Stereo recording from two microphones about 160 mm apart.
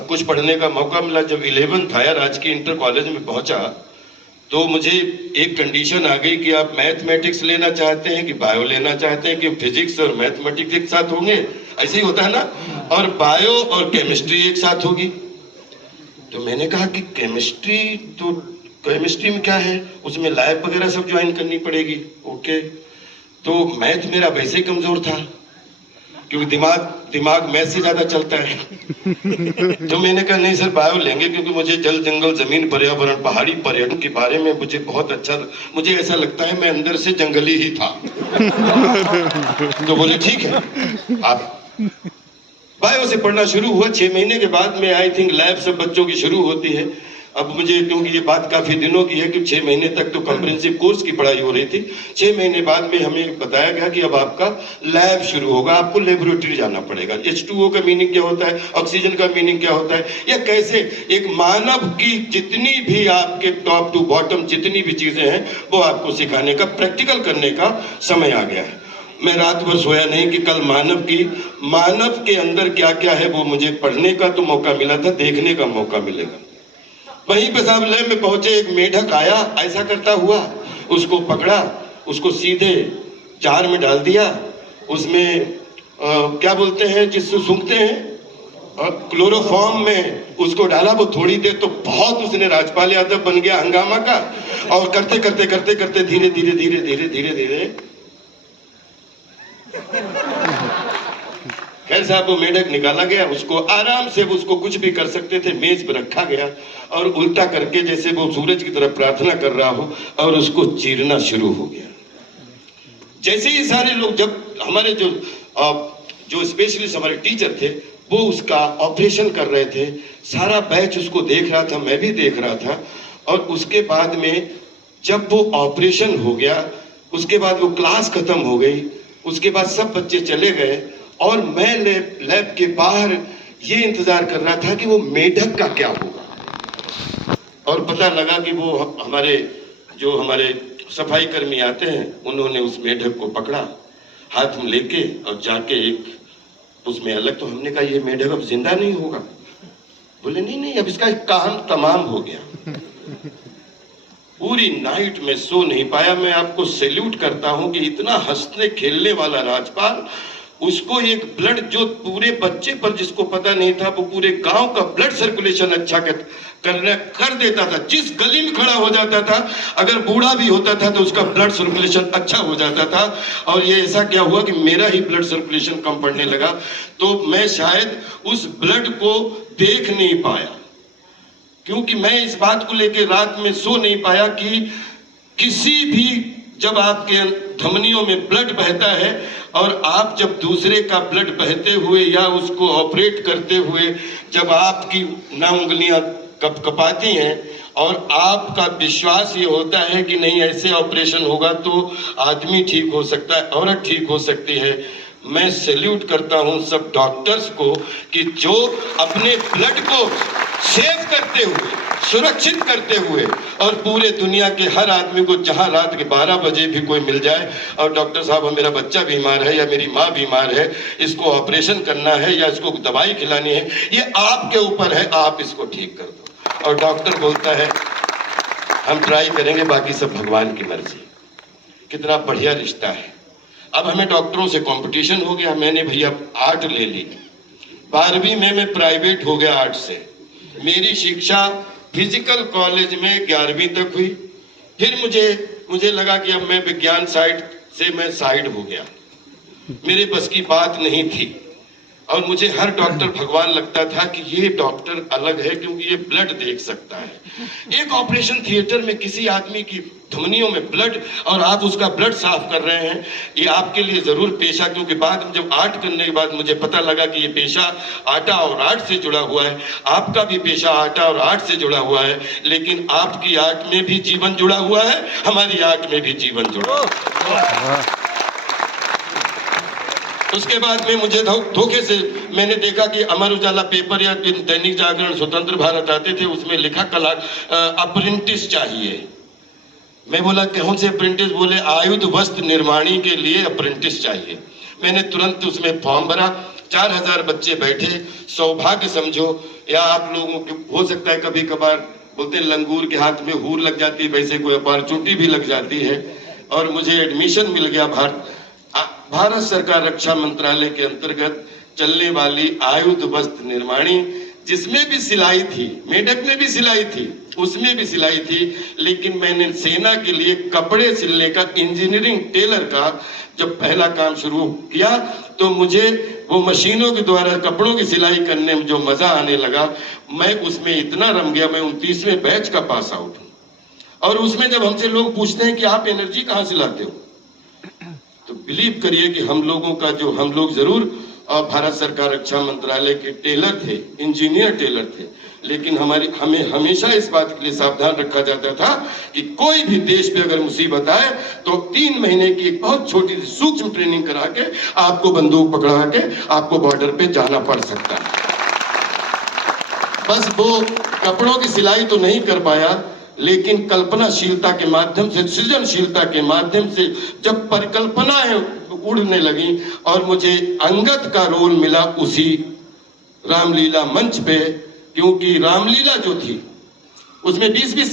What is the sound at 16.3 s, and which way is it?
A man's voice, 40° right (ahead or behind).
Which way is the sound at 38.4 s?
Centre (ahead or behind).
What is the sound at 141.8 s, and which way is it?
A man's voice, 45° right (ahead or behind).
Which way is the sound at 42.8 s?
45° right (ahead or behind).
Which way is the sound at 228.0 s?
90° left.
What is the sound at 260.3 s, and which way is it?
A man's voice, 45° right (ahead or behind).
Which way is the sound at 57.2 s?
40° right (ahead or behind).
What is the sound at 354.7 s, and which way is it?
A man's voice, 40° right (ahead or behind).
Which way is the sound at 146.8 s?
45° right (ahead or behind).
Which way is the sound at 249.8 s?
45° right (ahead or behind).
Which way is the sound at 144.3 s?
45° right (ahead or behind).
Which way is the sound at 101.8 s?
40° right (ahead or behind).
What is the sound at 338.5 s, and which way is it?
A man's voice, 40° right (ahead or behind).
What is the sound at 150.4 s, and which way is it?
A man's voice, 45° right (ahead or behind).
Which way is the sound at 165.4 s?
50° right (ahead or behind).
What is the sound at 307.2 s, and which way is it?
A man's voice, 40° right (ahead or behind).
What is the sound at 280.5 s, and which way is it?
A man's voice, 40° right (ahead or behind).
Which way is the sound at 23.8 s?
40° right (ahead or behind).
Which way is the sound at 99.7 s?
50° left (ahead or behind).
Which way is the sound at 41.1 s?
20° right (ahead or behind).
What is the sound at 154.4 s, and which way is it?
A man's voice, 45° right (ahead or behind).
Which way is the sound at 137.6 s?
45° right (ahead or behind).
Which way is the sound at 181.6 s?
45° right (ahead or behind).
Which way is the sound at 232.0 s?
40° right (ahead or behind).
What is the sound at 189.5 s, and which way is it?
A man's voice, 40° right (ahead or behind).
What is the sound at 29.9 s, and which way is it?
A man's voice, 45° right (ahead or behind).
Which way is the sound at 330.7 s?
40° right (ahead or behind).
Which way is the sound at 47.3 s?
40° right (ahead or behind).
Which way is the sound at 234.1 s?
40° right (ahead or behind).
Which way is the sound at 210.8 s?
40° right (ahead or behind).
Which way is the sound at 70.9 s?
40° right (ahead or behind).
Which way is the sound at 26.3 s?
40° right (ahead or behind).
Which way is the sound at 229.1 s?
40° right (ahead or behind).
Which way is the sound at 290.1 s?
35° right (ahead or behind).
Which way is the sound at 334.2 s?
40° right (ahead or behind).